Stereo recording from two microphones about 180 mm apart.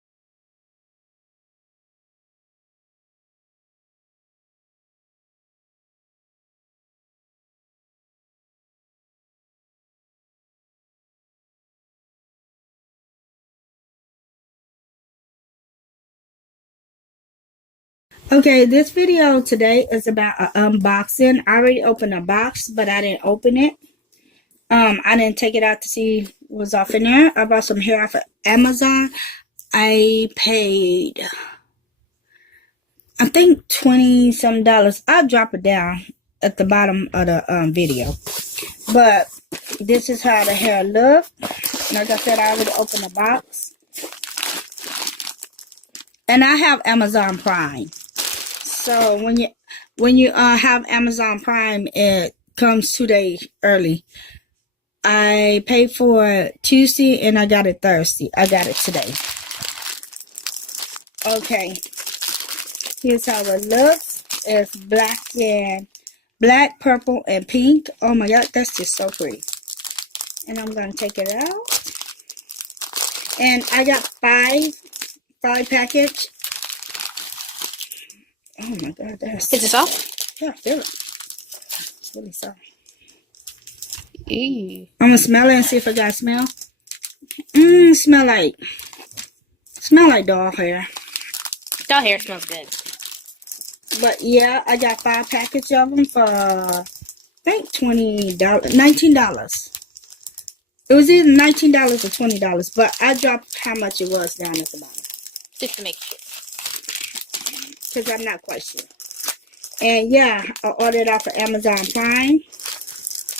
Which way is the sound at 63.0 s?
60° left (ahead or behind).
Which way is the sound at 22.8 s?
55° left (ahead or behind).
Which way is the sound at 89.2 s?
70° left (ahead or behind).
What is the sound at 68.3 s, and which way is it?
Speech, 65° left (ahead or behind).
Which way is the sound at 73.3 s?
60° left (ahead or behind).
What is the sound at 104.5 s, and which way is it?
Speech, 45° left (ahead or behind).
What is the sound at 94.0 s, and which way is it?
Speech, 60° left (ahead or behind).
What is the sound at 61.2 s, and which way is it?
Speech, 60° left (ahead or behind).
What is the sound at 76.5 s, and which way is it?
Crumpling, 10° left (ahead or behind).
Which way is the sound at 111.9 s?
60° left (ahead or behind).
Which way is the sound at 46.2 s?
65° left (ahead or behind).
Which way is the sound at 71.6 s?
20° left (ahead or behind).